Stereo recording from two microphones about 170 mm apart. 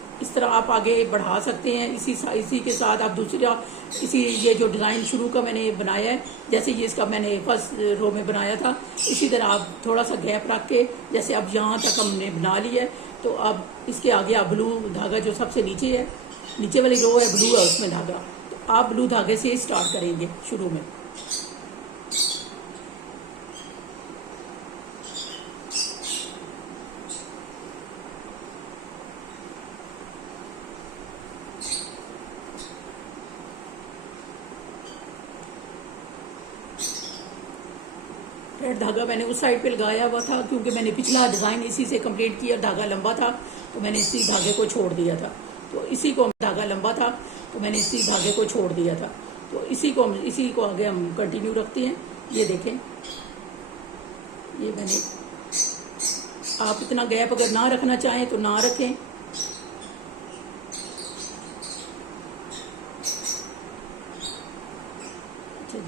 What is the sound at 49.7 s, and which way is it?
Speech, 40° left (ahead or behind).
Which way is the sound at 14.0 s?
35° left (ahead or behind).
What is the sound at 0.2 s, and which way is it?
A woman's voice, 35° left (ahead or behind).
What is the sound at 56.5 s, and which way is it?
Speech, 40° left (ahead or behind).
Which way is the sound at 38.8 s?
40° left (ahead or behind).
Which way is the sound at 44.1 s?
45° left (ahead or behind).